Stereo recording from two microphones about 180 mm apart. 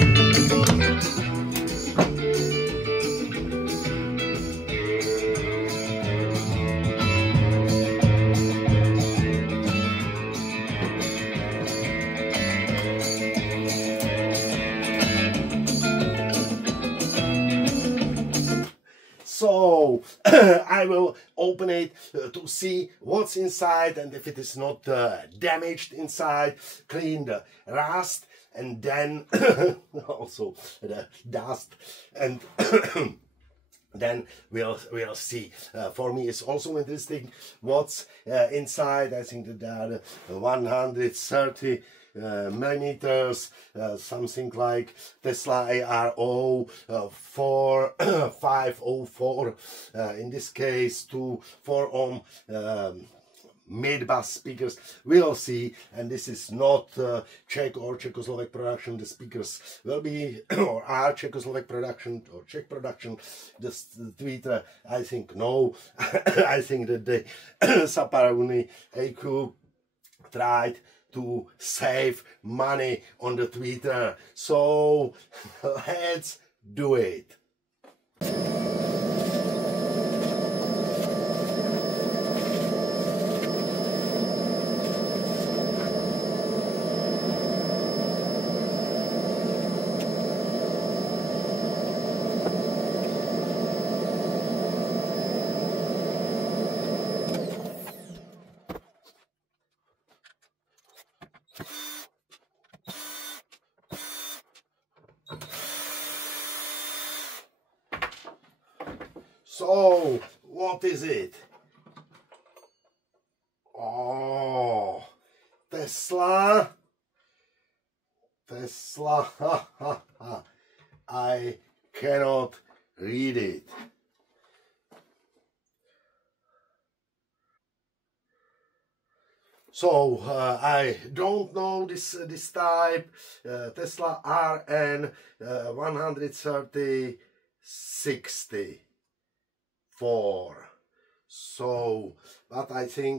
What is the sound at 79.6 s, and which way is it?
Jet engine, 15° right (ahead or behind).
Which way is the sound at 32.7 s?
Centre (ahead or behind).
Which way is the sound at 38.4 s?
Centre (ahead or behind).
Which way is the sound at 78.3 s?
15° right (ahead or behind).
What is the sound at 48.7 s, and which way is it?
Speech, centre (ahead or behind).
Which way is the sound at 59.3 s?
Centre (ahead or behind).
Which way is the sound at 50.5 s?
Centre (ahead or behind).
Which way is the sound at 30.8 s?
Centre (ahead or behind).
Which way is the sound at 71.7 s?
5° left (ahead or behind).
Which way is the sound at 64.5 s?
Centre (ahead or behind).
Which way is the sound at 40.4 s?
Centre (ahead or behind).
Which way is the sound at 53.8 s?
10° left (ahead or behind).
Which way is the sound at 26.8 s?
Centre (ahead or behind).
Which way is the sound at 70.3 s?
Centre (ahead or behind).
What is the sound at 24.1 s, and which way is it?
Speech, 5° left (ahead or behind).